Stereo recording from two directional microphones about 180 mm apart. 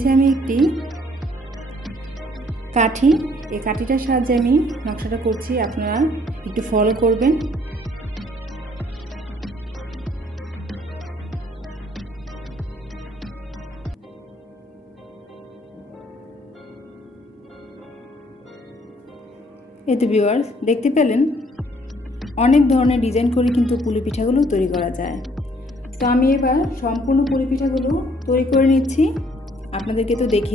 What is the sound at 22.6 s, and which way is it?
A woman's voice, 35° left (ahead or behind).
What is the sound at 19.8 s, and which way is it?
A woman's voice, 40° left (ahead or behind).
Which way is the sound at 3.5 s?
50° right (ahead or behind).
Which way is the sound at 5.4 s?
55° right (ahead or behind).